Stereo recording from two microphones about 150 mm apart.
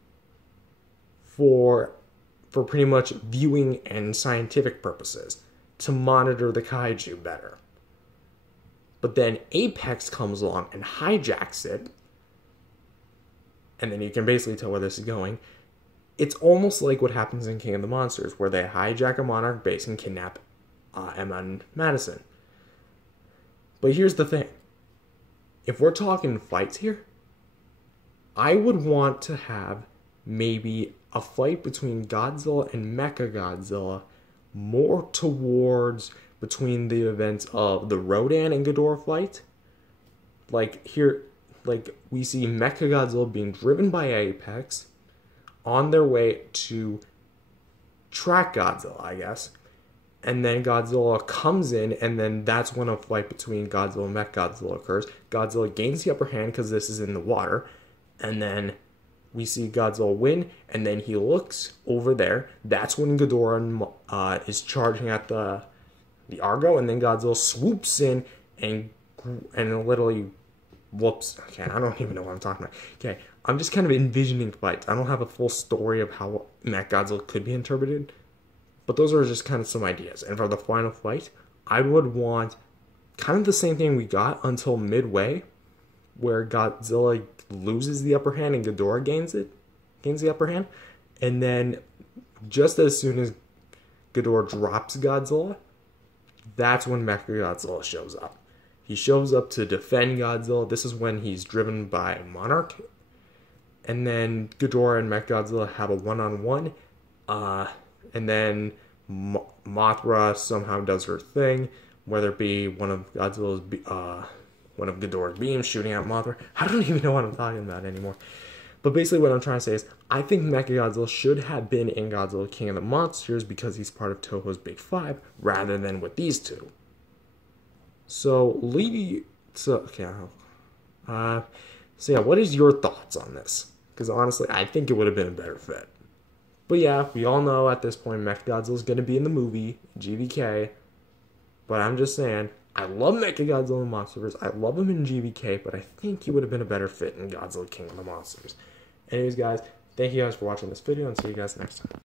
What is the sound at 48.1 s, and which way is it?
Speech, 25° left (ahead or behind).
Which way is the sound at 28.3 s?
25° left (ahead or behind).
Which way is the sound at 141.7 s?
20° left (ahead or behind).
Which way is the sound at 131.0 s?
25° left (ahead or behind).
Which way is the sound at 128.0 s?
25° left (ahead or behind).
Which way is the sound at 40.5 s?
20° left (ahead or behind).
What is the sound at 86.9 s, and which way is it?
Speech, 20° left (ahead or behind).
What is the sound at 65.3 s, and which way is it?
Speech, 10° left (ahead or behind).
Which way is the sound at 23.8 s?
25° left (ahead or behind).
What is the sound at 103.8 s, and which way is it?
Speech, 25° left (ahead or behind).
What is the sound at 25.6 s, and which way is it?
Speech, 25° left (ahead or behind).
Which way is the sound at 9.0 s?
25° left (ahead or behind).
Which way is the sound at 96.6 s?
20° left (ahead or behind).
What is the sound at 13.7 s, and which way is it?
Speech, 25° left (ahead or behind).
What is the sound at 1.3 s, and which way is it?
Speech, 25° left (ahead or behind).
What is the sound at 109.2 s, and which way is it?
Speech, 25° left (ahead or behind).